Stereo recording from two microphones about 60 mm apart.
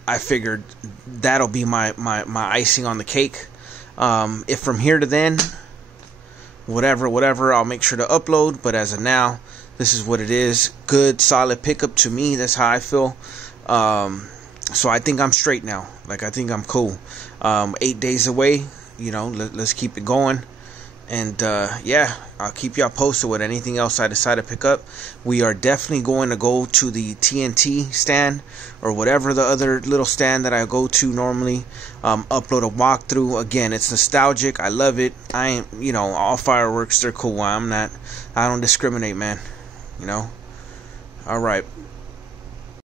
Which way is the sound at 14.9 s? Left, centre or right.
Left.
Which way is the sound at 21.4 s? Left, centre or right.
Left.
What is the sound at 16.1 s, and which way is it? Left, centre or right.
Speech, left.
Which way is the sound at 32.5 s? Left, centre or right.
Left.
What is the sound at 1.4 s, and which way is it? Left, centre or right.
Speech, centre.